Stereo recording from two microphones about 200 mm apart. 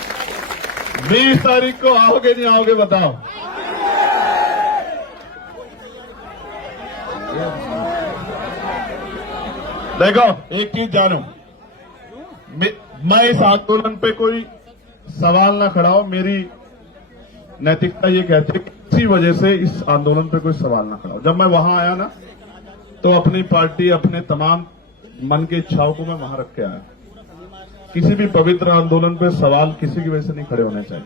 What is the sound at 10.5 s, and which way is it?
Speech, 25° right (ahead or behind).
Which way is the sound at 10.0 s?
5° right (ahead or behind).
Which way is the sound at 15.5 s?
50° left (ahead or behind).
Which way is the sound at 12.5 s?
50° right (ahead or behind).